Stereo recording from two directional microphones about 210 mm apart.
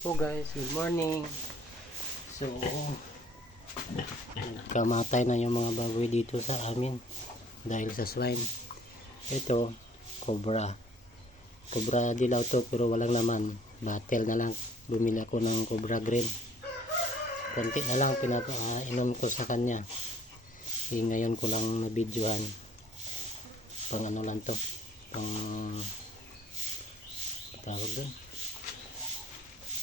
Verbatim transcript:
So guys, good morning. So kamatay na yung mga baboy dito sa amin dahil sa swine. Ito cobra cobra dilaw to pero walang laman, battle na lang. Bumili ako ng cobra green, konti na lang pinapainom ko sa kanya. E, ngayon ko lang nabidyohan, pang ano lang to, pang tawag doon,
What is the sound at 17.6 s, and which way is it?
Speech, 35° left (ahead or behind).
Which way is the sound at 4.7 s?
35° left (ahead or behind).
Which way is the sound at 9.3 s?
30° left (ahead or behind).